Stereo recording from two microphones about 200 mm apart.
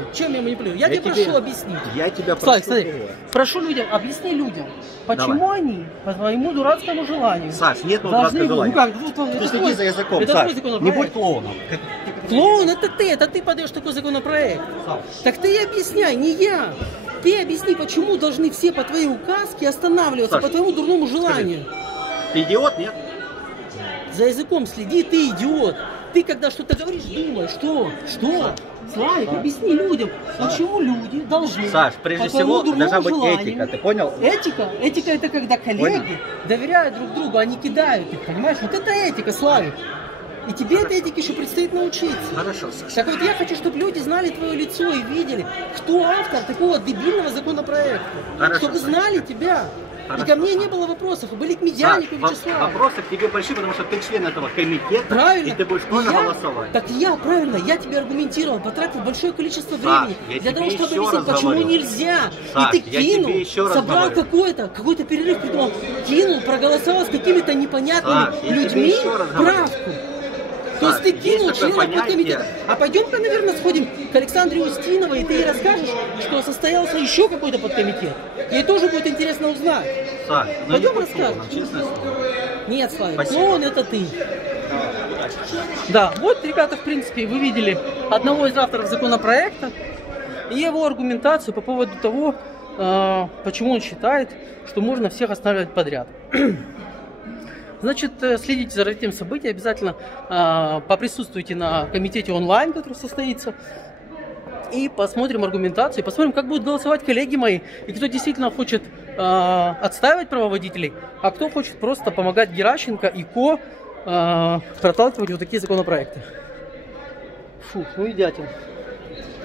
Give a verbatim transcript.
Чем я манипулирую? Я, я тебе прошу объяснить. Я тебя прошу. Саш, смотри, прошу людям, объясни людям, почему Давай. они, по твоему дурацкому желанию. Саш, нет дурацкого желания. Ну как, ну, следи за языком, это Саш, не будь клоуном. Клоун это ты, это ты подаешь такой законопроект. Саш. Так ты и объясняй, не я. Ты объясни, почему должны все по твоей указке останавливаться, Саш, по твоему дурному желанию. Скажи, ты идиот, нет? За языком следи, ты идиот. Ты когда что-то говоришь, думай, что? Что? Славик, объясни людям, почему люди должны... Саш, прежде всего, должна быть этика, ты понял? Этика? Этика это когда коллеги понял? доверяют друг другу, они кидают их, понимаешь? Вот это этика, Славик. И тебе Хорошо. этой этике еще предстоит научиться. Хорошо, Саша. Так вот я хочу, чтобы люди знали твое лицо и видели, кто автор такого дебильного законопроекта. Хорошо, чтобы Саша. знали тебя. Хорошо. И ко мне не было вопросов, были к Медянику, Вячеславу. Вопросы к тебе большие, потому что ты член этого комитета, правильно. и ты будешь тоже я, голосовать. Так я, правильно, я тебе аргументировал, потратил большое количество времени Саш, для того, чтобы объяснить, почему нельзя. Саш, и ты кинул, собрал какой-то какой-то перерыв, придумал, кинул, проголосовал с какими-то непонятными Саш, людьми правку. То есть ты кинул членов комитета. А пойдем-ка, наверное, сходим к Александре Устиновой, и ты ей расскажешь, что состоялся еще какой-то подкомитет. Ей тоже будет интересно узнать. Саш, пойдем расскажем. Нет, Славик, клоун это ты. Да, вот, ребята, в принципе, вы видели одного из авторов законопроекта и его аргументацию по поводу того, почему он считает, что можно всех останавливать подряд. Значит, следите за развитием событий, обязательно э, поприсутствуйте на комитете онлайн, который состоится, и посмотрим аргументацию, посмотрим, как будут голосовать коллеги мои, и кто действительно хочет э, отстаивать права водителей, а кто хочет просто помогать Геращенко и ко э, проталкивать вот такие законопроекты. Фу, ну и дятел.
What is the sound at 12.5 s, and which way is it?
A woman's voice, 50° right (ahead or behind).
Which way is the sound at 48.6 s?
60° right (ahead or behind).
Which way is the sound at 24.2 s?
55° right (ahead or behind).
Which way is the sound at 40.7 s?
55° right (ahead or behind).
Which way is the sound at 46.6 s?
55° right (ahead or behind).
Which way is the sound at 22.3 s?
Centre (ahead or behind).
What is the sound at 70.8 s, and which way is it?
Speech, 60° right (ahead or behind).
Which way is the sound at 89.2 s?
Centre (ahead or behind).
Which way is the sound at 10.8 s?
15° left (ahead or behind).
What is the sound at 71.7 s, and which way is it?
Speech, 60° right (ahead or behind).